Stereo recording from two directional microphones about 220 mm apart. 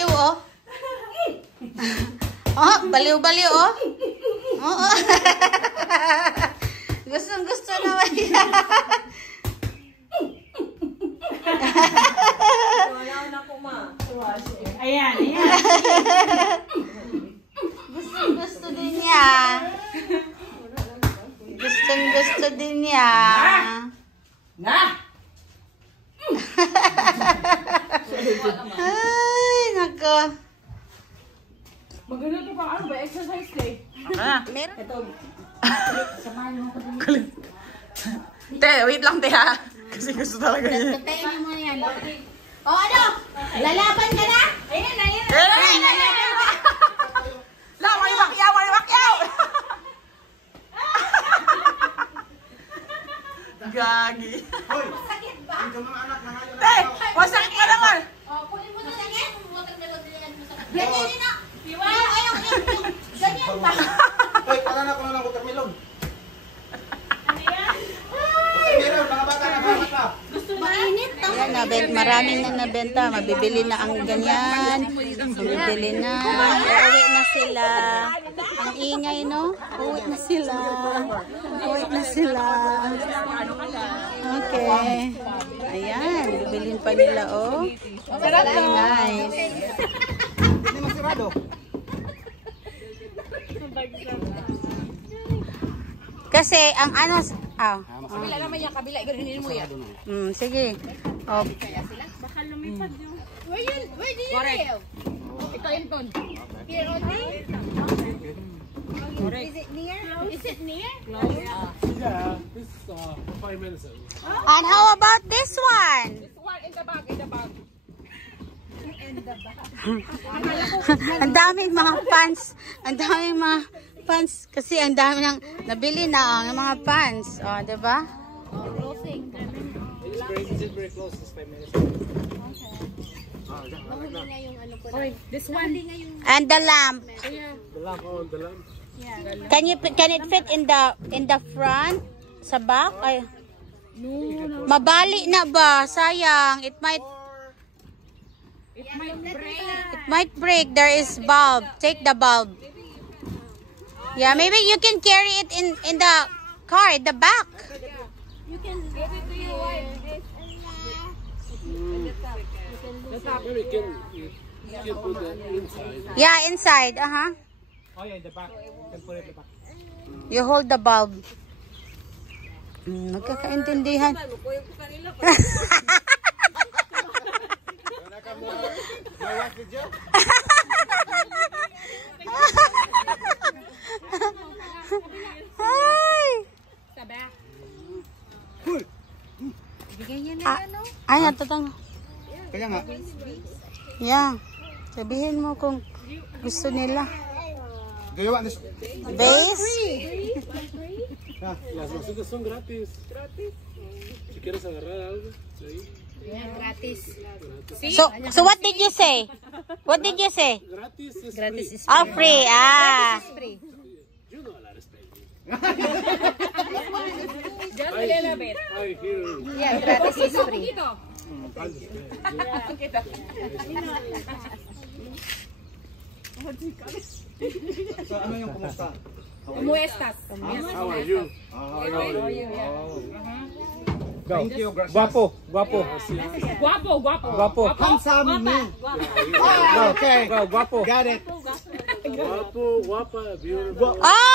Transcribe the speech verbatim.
oh. Oh, baliw-baliw oh. Oo. Gustong-gusto naman yan. Wala na ko ma. Ayan, ayan. Gustong-gusto din niya. Gustong-gusto din niya. Na! Ay, nako. Maganda ito pa, ano ba? Exercise day. Ah, meron? Ito. Samahan mo ko din. Te, wait lang te ha. Kasi gusto talaga niya. Tatayin mo yan. O ano? Lalaban ka na? Ayan, ayan. Ayan, lalaban ka. La, may makyaw, may makyaw. Gagi. Hoy, masakit ba? Te, masakit ka naman. O, kunin mo na sakit. Ganyan din na. Ayaw, ayaw, ayaw. Ganyan ba? Hoy, palanak ko na lang watermelon. Ano yan? Watermelon, mga bata na mga bata. Mainit. Ayan, nabent, maraming na nabenta. Mabibili na ang ganyan. Mabibili na. Uwi na sila. Ang ingay, no? Uwi na sila. Uwi na sila. Okay. Ayan, bibilin pa nila, oh. Very nice. Hindi masirado. Kasi ang ano, ah, kabila naman yan, kabila, ganun mo yan. Mm, sige. Okay. Baka lumipad yung. Where you, where do you live? Ito yung ton. Here only? Is it near? Is it near? Yeah, this is uh, five minutes. And how about this one? This one in the back, in the back. Ang daming mga fans, ang daming mga fans kasi ang dami nang nabili na ang mga fans, oh, 'di ba? Oh, closing. It's very, it's very close, it's five minutes. Okay. Mahuli nga yung ano ko. This one. And the lamp. Yeah. The lamp, oh, the lamp. Yeah. Can you can it fit in the in the front sa back? Ay. No, no. Mabali na ba? Sayang. It might It might break. It might break. There is bulb. Take the bulb. Yeah, maybe you can carry it in in the car, in the back. You can give it to your wife. Maybe you can you can put it inside. Yeah, inside. Uh huh. Oh yeah, in the back. You can put it in the back. You hold the bulb. Hmm, nagkakaintindihan. My wife with you? Hi! Sabi. Bigay niya na yan, no? Ay, natatang. Kaya nga. Yeah. Sabihin mo kung gusto nila. Do you want this? Base? Ah, las rositas son gratis. Gratis. Si quieres agarrar algo, ahí. Yeah, gratis. So, so what did you say? What did you say? Gratis is gratis free. Is free. Oh, free. Ah. Gratis is free. You know a lot of Spanish. Just a little bit. I hear. Yeah, gratis is free. So, ano yung kumusta? ¿Cómo estás? How are you? How are you? Thank you, guapo, guapo. Guapo, guapo. Guapo. Handsome me. Okay. Guapo. Got it. Guapo, guapa, beautiful.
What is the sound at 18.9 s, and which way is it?
Baby laughter, 10° left (ahead or behind).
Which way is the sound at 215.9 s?
40° left (ahead or behind).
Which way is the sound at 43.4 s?
Centre (ahead or behind).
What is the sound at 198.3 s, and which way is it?
A child's voice, 15° left (ahead or behind).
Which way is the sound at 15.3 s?
5° left (ahead or behind).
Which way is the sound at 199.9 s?
40° left (ahead or behind).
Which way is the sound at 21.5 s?
5° left (ahead or behind).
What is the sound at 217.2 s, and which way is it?
Speech, 25° left (ahead or behind).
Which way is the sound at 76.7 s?
40° left (ahead or behind).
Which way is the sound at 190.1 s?
45° left (ahead or behind).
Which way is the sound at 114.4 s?
15° left (ahead or behind).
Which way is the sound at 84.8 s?
Centre (ahead or behind).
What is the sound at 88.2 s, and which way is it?
Speech, 40° left (ahead or behind).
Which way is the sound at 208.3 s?
10° left (ahead or behind).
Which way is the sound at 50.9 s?
5° left (ahead or behind).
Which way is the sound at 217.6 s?
45° left (ahead or behind).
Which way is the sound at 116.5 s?
45° left (ahead or behind).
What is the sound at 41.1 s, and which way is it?
A woman's voice, 45° left (ahead or behind).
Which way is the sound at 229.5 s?
45° left (ahead or behind).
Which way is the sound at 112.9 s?
40° left (ahead or behind).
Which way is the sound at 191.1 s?
15° left (ahead or behind).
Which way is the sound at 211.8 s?
5° left (ahead or behind).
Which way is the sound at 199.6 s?
45° left (ahead or behind).